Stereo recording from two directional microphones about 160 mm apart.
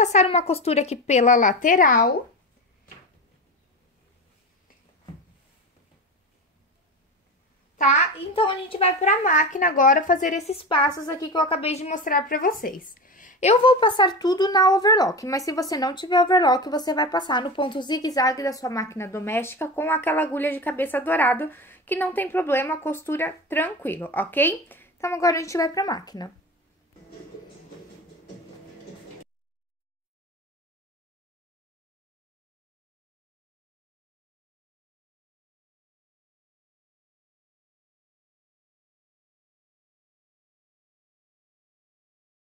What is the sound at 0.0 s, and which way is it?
A woman's voice, 45° left (ahead or behind).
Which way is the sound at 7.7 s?
50° left (ahead or behind).